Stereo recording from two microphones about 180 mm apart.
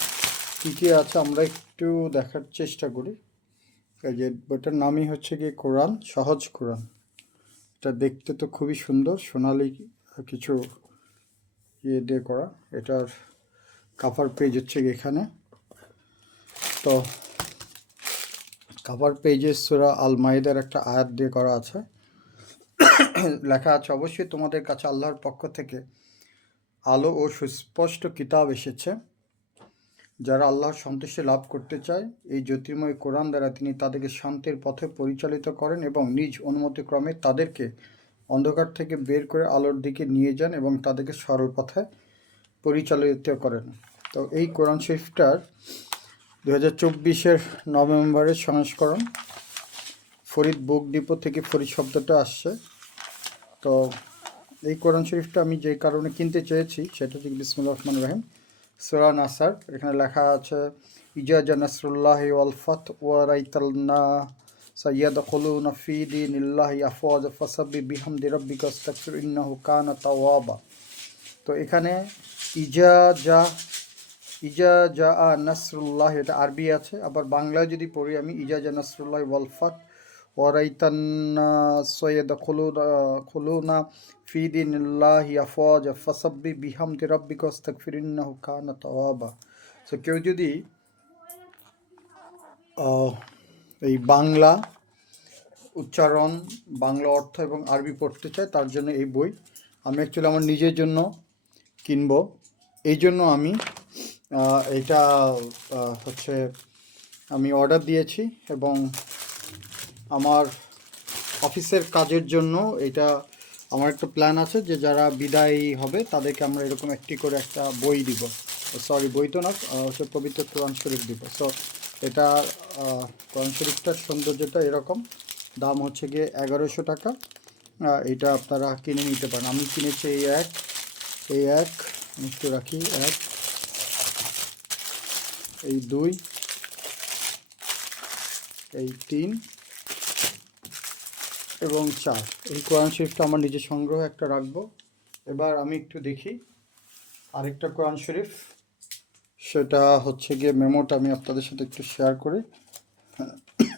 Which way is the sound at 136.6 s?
5° left (ahead or behind).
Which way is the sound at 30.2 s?
60° left (ahead or behind).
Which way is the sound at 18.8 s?
55° left (ahead or behind).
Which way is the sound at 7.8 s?
50° left (ahead or behind).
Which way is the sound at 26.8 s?
65° left (ahead or behind).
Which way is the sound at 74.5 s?
60° left (ahead or behind).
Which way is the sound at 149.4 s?
60° left (ahead or behind).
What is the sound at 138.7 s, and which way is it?
Speech, 55° left (ahead or behind).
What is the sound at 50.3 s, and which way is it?
Speech, 65° left (ahead or behind).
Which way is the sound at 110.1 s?
50° left (ahead or behind).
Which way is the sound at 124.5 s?
50° left (ahead or behind).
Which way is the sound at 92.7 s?
60° left (ahead or behind).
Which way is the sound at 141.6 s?
50° left (ahead or behind).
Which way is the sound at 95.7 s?
60° left (ahead or behind).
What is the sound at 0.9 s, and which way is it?
Speech, 50° left (ahead or behind).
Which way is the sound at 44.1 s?
65° left (ahead or behind).